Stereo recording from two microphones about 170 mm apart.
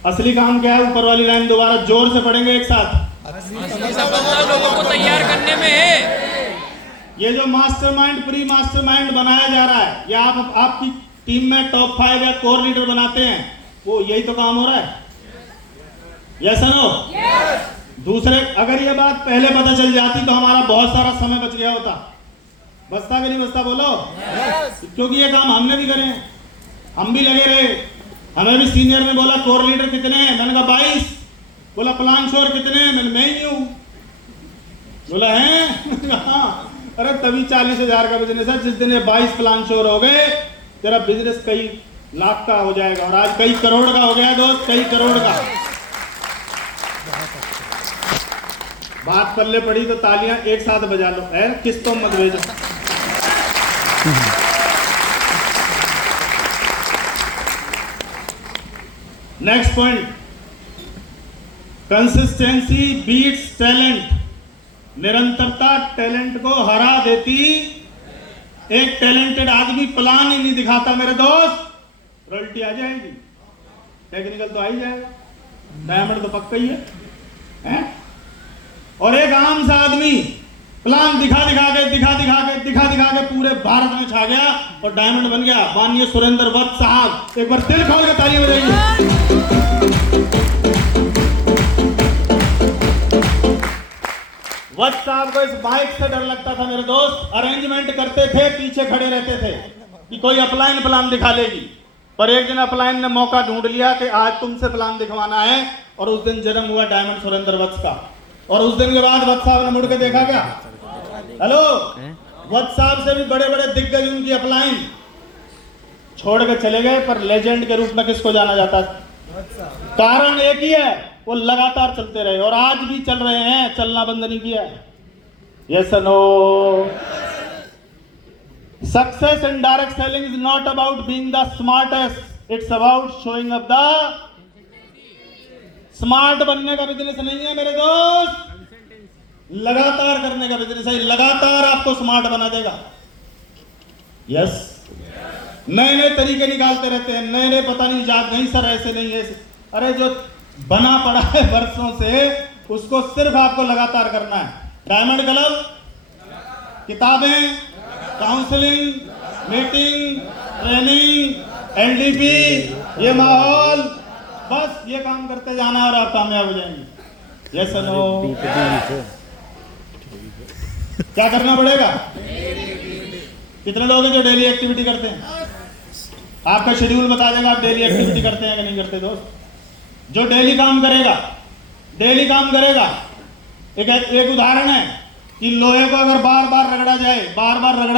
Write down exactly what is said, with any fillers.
असली काम क्या है? ऊपर वाली लाइन दोबारा जोर से पढ़ेंगे एक साथ। असली सफलता लोगों को तैयार करने में है। ये जो मास्टरमाइंड प्री मास्टरमाइंड बनाया जा रहा है, या आप आपकी टीम में टॉप फाइव या कोर लीडर बनाते हैं, वो यही तो काम हो रहा है। Yes no? दूसरे, अगर ये बात पहले पता चल जाती तो हमारा बहुत सारा समय बच गया होता। बचता कि नहीं बचता? बोलो। yes. क्योंकि ये काम हमने भी करे, हम भी लगे रहे। हमें भी सीनियर ने बोला कोर लीडर कितने हैं, मैंने कहा बाईस। बोला प्लान श्योर कितने हैं, मैंने मैं ही हूँ। बोला है हाँ। अरे तभी चालीस हजार का बिजनेस है। जिस दिन ये बाईस प्लान श्योर हो गए, तेरा बिजनेस कई लाख का हो जाएगा, और आज कई करोड़ का हो गया दोस्त, कई करोड़ का। बात पल्ले पड़ी तो तालियां एक साथ बजा लो। है किस तो मत भेजो। Next point, consistency beats talent. निरंतरता टैलेंट को हरा देती। एक टैलेंटेड आदमी प्लान ही नहीं दिखाता मेरे दोस्त, रॉयल्टी आ जाएगी। टेक्निकल तो आ ही जाएगा, डायमंड तो पक्का ही है, है? और एक आम सा आदमी प्लान दिखा दिखा के दिखा दिखा के दिखा दिखा के पूरे भारत में छा गया और डायमंड बन गया। माननीय सुरेंद्र वत्स साहब, एक बार दिल खोल के तालियां बजाइए। वत्स साहब को इस बाइक से डर लगता था मेरे दोस्त। अरेंजमेंट करते थे, पीछे खड़े रहते थे कि कोई अपलाइन प्लान दिखा लेगी। पर एक दिन अपलाइन ने मौका ढूंढ लिया कि आज तुमसे प्लान दिखवाना है, और उस दिन जन्म हुआ डायमंड सुरेंद्र वत्स का। और उस दिन के बाद वत्स साहब ने मुड़ के देखा क्या? हेलो, वत्स साहब से भी बड़े बड़े दिग्गज उनकी अपलाइन छोड़ के चले गए, पर लेजेंड के रूप में किसको जाना जाता? कारण एक ही है, वो लगातार चलते रहे, और आज भी चल रहे हैं, चलना बंद नहीं किया। Yes no? Success in direct selling is not about being the smartest, it's about showing up the. Smart बनने का बिजनेस नहीं है मेरे दोस्त, लगातार करने का बिजनेस है। लगातार आपको स्मार्ट बना देगा। यस, नए नए तरीके निकालते रहते हैं, नए नए पता नहीं जात नहीं सर ऐसे नहीं ऐसे। अरे जो बना पड़ा है वर्षों से, उसको सिर्फ आपको लगातार करना है। डायमंड क्लब, किताबें, काउंसलिंग, मीटिंग, ट्रेनिंग, एलडीपी, ये माहौल, बस ये काम करते जाना और आप कामयाब हो जाएंगे। Yes no? क्या करना पड़ेगा? कितने लोग हैं जो डेली एक्टिविटी करते हैं? आपका शेड्यूल बता देगा आप डेली एक्टिविटी करते हैं कि नहीं करते दोस्त। जो डेली काम करेगा, डेली काम करेगा। एक एक उदाहरण है कि लोहे को अगर बार बार रगड़ा जाए, बार बार रगड़ा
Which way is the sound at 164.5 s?
50° left (ahead or behind).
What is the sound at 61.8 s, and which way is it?
A man's voice, 60° left (ahead or behind).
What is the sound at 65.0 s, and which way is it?
A man's voice, 60° left (ahead or behind).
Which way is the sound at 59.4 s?
65° left (ahead or behind).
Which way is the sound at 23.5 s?
60° left (ahead or behind).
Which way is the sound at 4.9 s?
Centre (ahead or behind).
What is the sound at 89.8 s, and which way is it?
Music, 70° left (ahead or behind).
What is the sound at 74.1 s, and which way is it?
A man's voice, 60° left (ahead or behind).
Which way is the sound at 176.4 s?
65° left (ahead or behind).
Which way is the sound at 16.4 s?
60° left (ahead or behind).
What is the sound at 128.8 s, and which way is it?
A man's voice, 25° left (ahead or behind).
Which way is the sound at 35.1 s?
55° left (ahead or behind).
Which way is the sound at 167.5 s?
50° left (ahead or behind).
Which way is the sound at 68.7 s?
60° left (ahead or behind).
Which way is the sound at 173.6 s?
55° left (ahead or behind).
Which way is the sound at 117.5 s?
35° left (ahead or behind).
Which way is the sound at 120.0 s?
30° left (ahead or behind).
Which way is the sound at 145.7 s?
70° left (ahead or behind).